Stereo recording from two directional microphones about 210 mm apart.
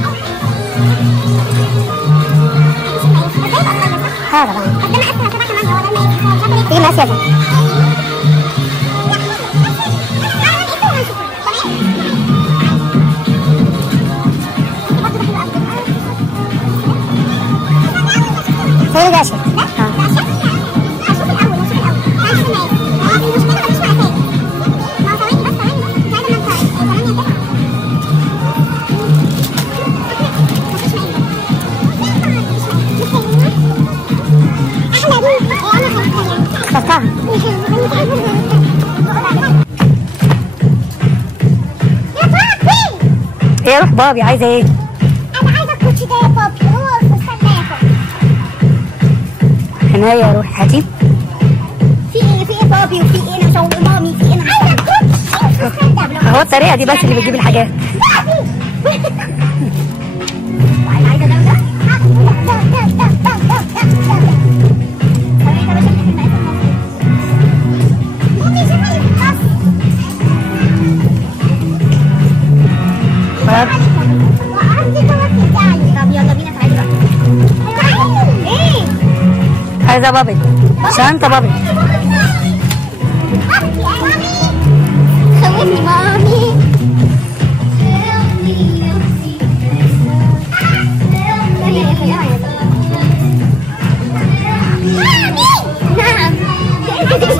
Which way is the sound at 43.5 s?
5° right (ahead or behind).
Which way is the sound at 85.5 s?
Centre (ahead or behind).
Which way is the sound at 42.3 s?
Centre (ahead or behind).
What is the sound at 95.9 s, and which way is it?
Music, 5° left (ahead or behind).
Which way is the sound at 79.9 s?
10° right (ahead or behind).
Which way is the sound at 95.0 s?
5° right (ahead or behind).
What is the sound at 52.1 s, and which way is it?
Music, 45° right (ahead or behind).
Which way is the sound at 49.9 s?
5° right (ahead or behind).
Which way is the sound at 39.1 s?
15° right (ahead or behind).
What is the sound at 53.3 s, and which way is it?
Speech, 10° right (ahead or behind).